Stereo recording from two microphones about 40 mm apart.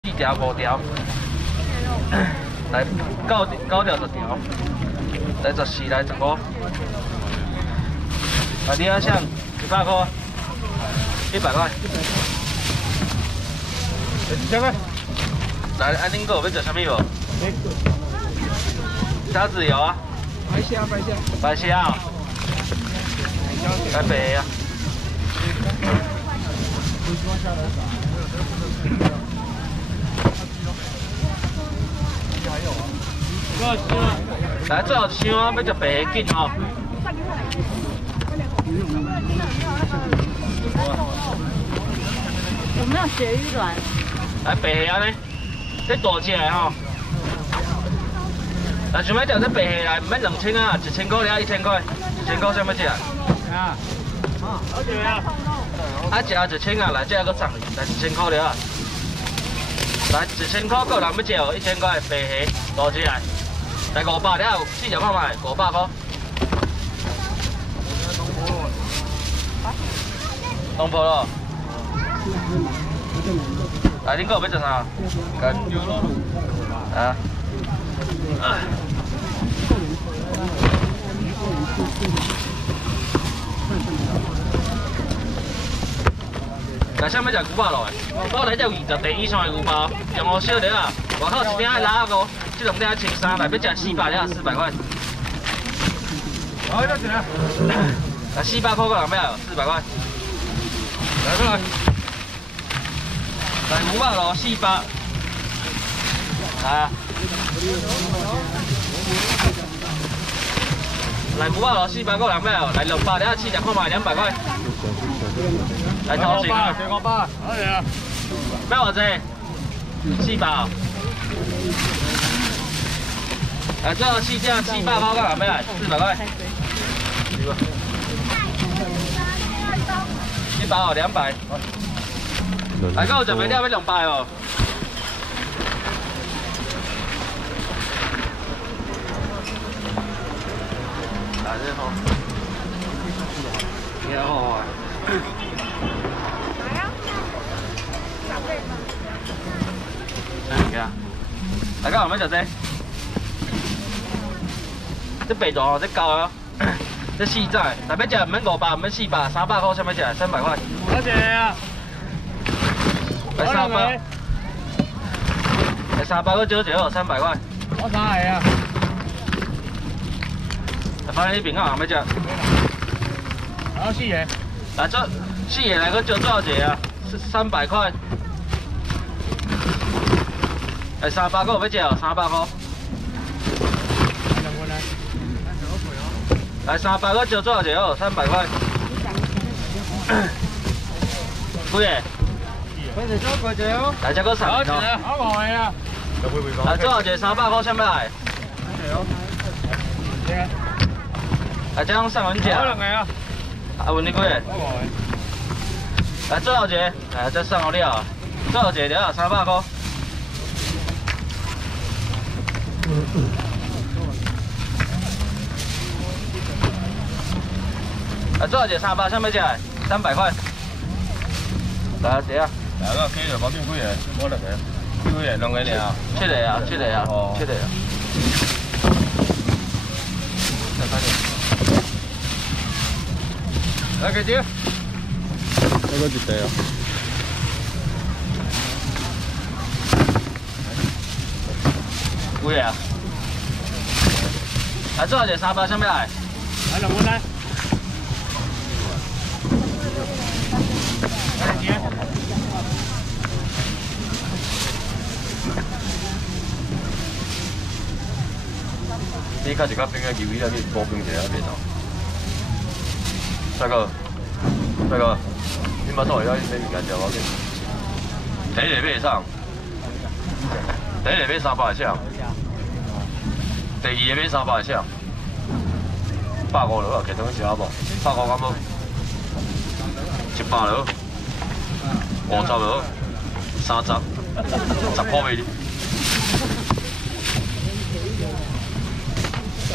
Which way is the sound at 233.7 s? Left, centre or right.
Left.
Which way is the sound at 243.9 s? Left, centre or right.
Centre.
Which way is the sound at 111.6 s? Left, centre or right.
Left.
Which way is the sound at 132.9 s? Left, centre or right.
Left.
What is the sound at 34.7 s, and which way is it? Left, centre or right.
Speech, left.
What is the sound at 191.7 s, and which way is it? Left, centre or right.
Speech, centre.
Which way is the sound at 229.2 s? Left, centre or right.
Centre.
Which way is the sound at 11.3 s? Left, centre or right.
Left.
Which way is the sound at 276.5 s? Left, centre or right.
Left.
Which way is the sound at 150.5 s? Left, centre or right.
Centre.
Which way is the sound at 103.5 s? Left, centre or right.
Left.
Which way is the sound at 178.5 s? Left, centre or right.
Centre.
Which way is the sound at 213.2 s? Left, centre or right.
Left.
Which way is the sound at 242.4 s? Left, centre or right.
Left.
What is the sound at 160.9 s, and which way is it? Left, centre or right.
Speech, centre.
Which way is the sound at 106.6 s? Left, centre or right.
Left.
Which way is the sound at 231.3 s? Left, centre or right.
Left.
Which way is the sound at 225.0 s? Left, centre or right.
Left.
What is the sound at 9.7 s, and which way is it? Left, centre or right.
Speech, left.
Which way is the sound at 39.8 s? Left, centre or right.
Left.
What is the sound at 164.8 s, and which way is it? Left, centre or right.
Rowboat, centre.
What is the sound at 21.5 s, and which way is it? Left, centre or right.
Speech, left.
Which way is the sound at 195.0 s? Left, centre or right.
Centre.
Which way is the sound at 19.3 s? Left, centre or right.
Left.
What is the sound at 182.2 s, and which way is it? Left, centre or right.
Speech, centre.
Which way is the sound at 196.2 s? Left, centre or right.
Left.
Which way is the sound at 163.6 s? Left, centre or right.
Centre.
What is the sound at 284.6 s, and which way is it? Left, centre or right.
Speech, centre.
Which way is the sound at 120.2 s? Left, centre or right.
Left.